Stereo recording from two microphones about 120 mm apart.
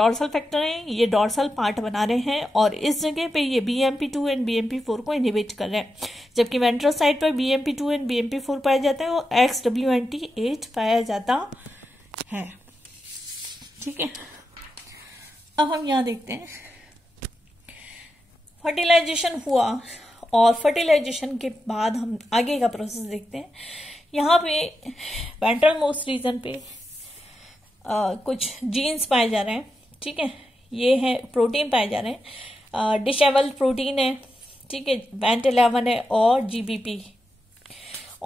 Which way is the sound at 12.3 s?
20° right (ahead or behind).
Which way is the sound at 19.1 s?
5° right (ahead or behind).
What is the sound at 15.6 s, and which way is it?
A woman's voice, 35° right (ahead or behind).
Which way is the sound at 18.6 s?
Centre (ahead or behind).